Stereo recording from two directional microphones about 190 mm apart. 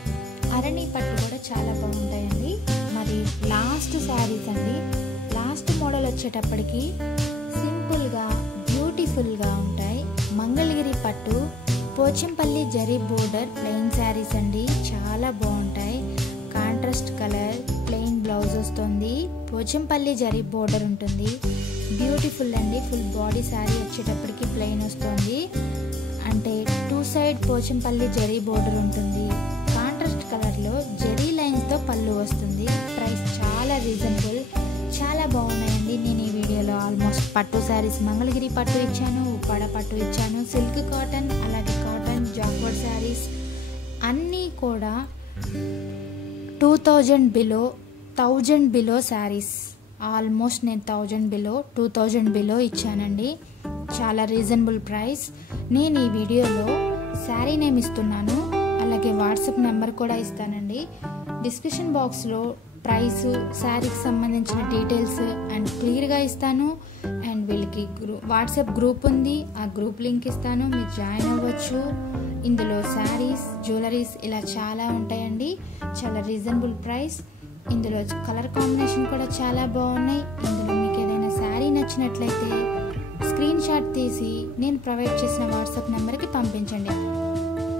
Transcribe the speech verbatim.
అరణి పట్టు కూడా చాలా బాగుంటాయండి. మరి లాస్ట్ శారీస్ అండి. లాస్ట్ మోడల్ వచ్చేటప్పటికి సింపుల్గా బ్యూటిఫుల్గా ఉంటాయి. మంగళగిరి పట్టు పోచంపల్లి జరీ బోర్డర్ ప్లెయిన్ శారీస్ అండి. చాలా బాగుంటాయి. కాంట్రాస్ట్ కలర్ ప్లెయిన్ బ్లౌజ్ వస్తుంది. పోచంపల్లి జరీ బోర్డర్ ఉంటుంది. బ్యూటిఫుల్ అండి. ఫుల్ బాడీ శారీ వచ్చేటప్పటికి ప్లెయిన్ వస్తుంది. అంటే two side Pochampally zari border ఉంటుంది. కాంట్రాస్ట్ కలర్లో జరీ లైన్స్తో పళ్ళు వస్తుంది. ప్రైస్ చాలా రీజనబుల్, చాలా బాగున్నాయండి. నేను ఈ వీడియోలో ఆల్మోస్ట్ పట్టు శారీస్ మంగళగిరి పట్టు ఇచ్చాను, ఉప్పాడ పట్టు ఇచ్చాను, సిల్క్ కాటన్, అలాగే కాటన్ జాక్వర్డ్ శారీస్ అన్నీ కూడా two thousand below thousand below saris. Almost నేను thousand below two thousand below ఇచ్చానండి. చాలా రీజనబుల్ ప్రైస్. నేను ఈ వీడియోలో శారీ నేమ్ ఇస్తున్నాను, అలాగే వాట్సాప్ నెంబర్ కూడా ఇస్తానండి. డిస్క్రిప్షన్ బాక్స్లో ప్రైస్, శారీకి సంబంధించిన డీటెయిల్స్ అండ్ క్లియర్గా ఇస్తాను. అండ్ వీళ్ళకి గ్రూ వాట్సాప్ గ్రూప్ ఉంది, ఆ గ్రూప్ లింక్ ఇస్తాను, మీరు జాయిన్ అవ్వచ్చు. ఇందులో శారీస్, జ్యువెలరీస్ ఇలా చాలా ఉంటాయండి. చాలా రీజనబుల్ ప్రైస్. ఇందులో కలర్ కాంబినేషన్ కూడా చాలా బాగున్నాయి. ఇందులో మీకు ఏదైనా శారీ నచ్చినట్లయితే స్క్రీన్ షాట్ తీసి నేను ప్రొవైడ్ చేసిన వాట్సాప్ నెంబర్కి పంపించండి.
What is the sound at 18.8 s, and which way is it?
Speech, 50° left (ahead or behind).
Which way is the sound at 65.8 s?
50° left (ahead or behind).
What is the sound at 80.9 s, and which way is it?
Music, 50° left (ahead or behind).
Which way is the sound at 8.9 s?
50° left (ahead or behind).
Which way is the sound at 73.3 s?
50° left (ahead or behind).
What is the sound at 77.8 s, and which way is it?
Music, 45° left (ahead or behind).